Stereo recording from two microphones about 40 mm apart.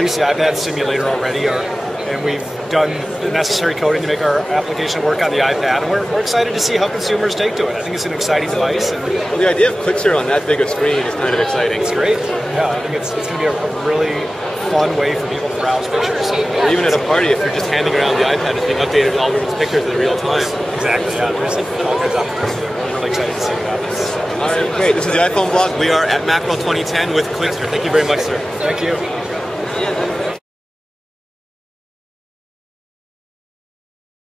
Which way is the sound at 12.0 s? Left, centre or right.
Centre.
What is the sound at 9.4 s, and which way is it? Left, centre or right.
A man's voice, left.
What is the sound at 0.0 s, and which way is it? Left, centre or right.
Speech, centre.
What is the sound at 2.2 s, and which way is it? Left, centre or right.
Speech, centre.